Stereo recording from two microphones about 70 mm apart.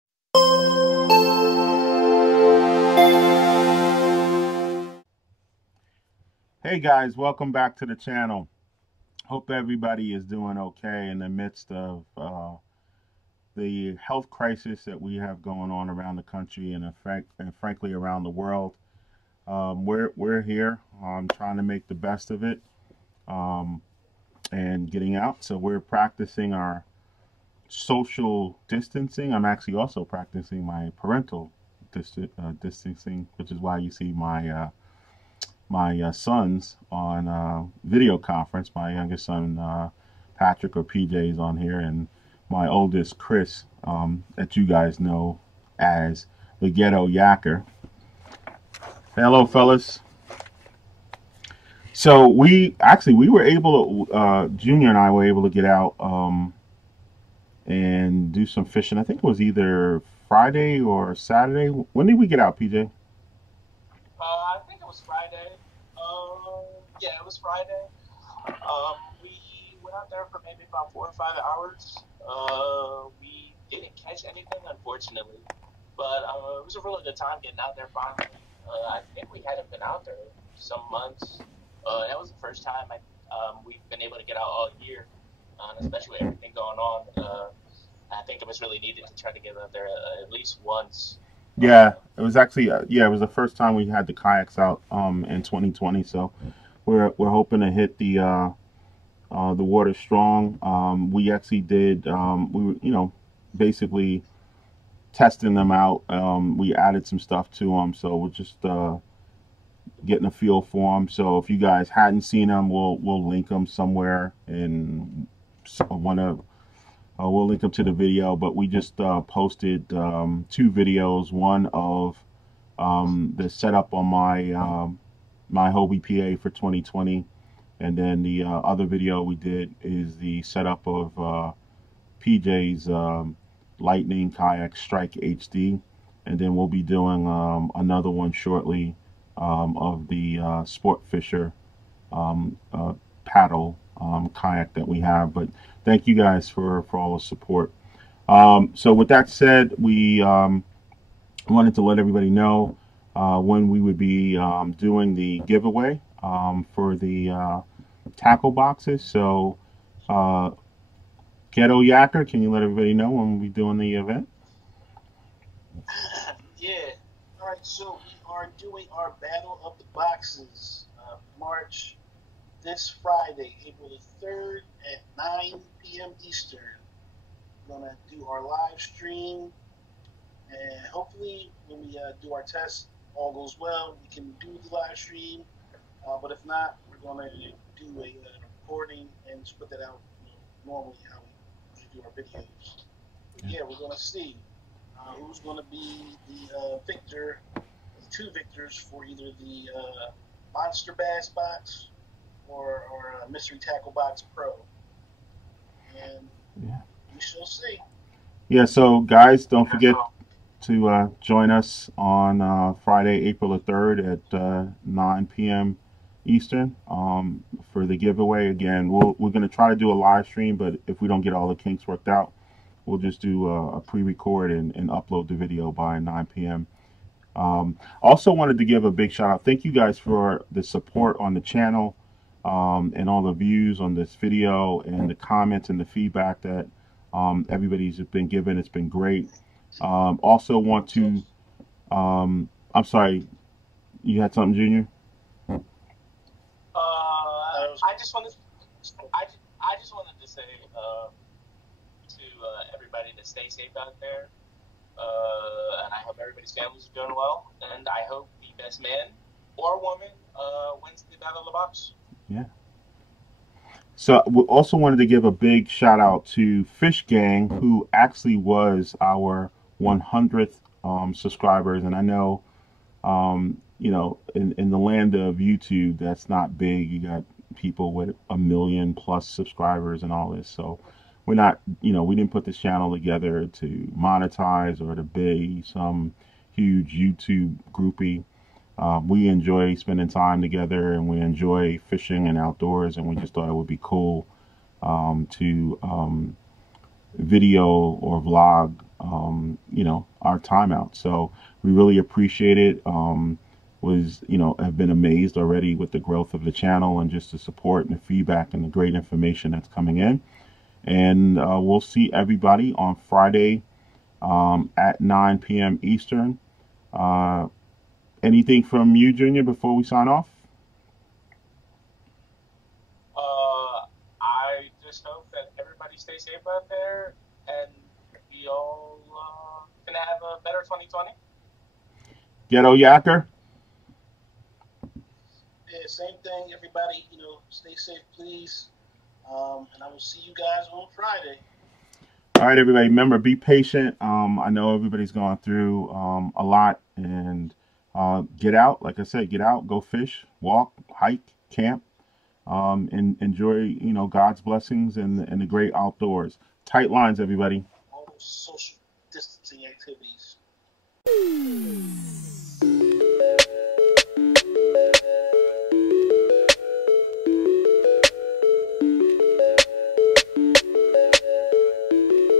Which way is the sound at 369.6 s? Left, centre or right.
Centre.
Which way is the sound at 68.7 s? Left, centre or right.
Left.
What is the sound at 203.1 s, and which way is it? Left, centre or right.
Speech, left.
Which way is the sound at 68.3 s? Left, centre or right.
Left.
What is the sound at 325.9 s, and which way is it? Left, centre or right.
Speech, left.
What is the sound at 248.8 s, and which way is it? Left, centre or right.
Telephone, left.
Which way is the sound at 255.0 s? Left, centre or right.
Left.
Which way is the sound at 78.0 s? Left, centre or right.
Left.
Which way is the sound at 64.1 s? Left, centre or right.
Left.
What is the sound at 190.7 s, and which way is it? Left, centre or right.
Speech, left.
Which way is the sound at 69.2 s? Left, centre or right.
Left.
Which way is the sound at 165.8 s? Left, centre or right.
Left.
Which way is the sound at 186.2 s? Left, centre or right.
Left.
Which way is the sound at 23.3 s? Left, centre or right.
Centre.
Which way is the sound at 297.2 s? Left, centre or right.
Centre.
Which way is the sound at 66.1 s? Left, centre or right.
Left.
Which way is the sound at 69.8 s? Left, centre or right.
Left.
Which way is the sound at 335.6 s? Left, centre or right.
Left.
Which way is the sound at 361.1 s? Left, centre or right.
Centre.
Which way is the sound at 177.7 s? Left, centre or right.
Left.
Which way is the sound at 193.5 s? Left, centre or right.
Left.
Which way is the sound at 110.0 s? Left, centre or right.
Centre.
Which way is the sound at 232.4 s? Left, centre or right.
Centre.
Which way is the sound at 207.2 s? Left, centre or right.
Left.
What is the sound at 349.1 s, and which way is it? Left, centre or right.
Speech, centre.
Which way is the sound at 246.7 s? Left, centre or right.
Left.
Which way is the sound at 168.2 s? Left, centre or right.
Left.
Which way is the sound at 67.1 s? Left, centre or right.
Left.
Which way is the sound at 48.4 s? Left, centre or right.
Left.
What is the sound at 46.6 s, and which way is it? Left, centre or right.
Speech, centre.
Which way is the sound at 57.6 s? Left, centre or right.
Centre.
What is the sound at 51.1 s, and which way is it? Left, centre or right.
Speech, centre.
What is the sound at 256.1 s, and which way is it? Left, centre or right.
A man's voice, left.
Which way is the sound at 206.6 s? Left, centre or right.
Centre.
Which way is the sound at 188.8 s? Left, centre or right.
Left.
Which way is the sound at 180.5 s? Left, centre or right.
Left.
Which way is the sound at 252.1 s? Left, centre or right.
Left.